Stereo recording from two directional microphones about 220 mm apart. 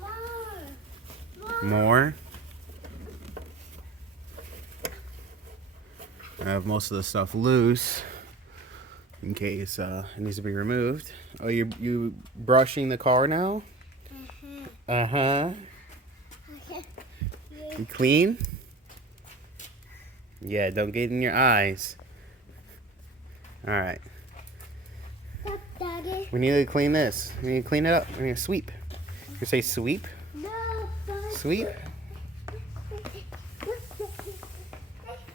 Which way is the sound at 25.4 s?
20° left (ahead or behind).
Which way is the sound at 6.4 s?
65° right (ahead or behind).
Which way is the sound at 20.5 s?
40° right (ahead or behind).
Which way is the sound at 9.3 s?
45° right (ahead or behind).